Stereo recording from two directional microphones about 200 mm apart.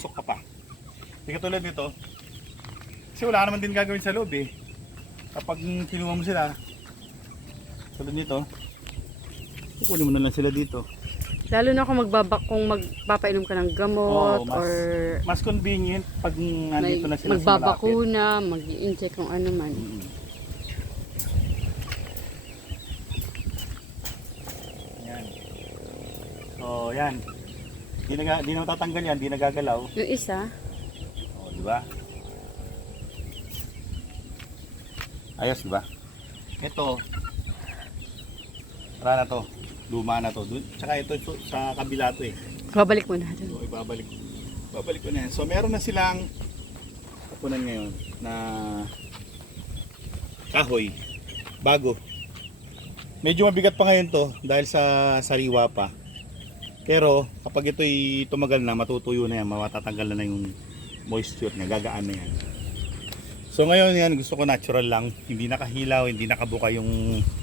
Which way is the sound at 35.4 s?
20° left (ahead or behind).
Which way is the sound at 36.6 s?
20° right (ahead or behind).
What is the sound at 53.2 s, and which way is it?
Speech, 25° right (ahead or behind).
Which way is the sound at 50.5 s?
35° right (ahead or behind).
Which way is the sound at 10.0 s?
30° left (ahead or behind).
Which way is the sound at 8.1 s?
20° left (ahead or behind).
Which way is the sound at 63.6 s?
40° right (ahead or behind).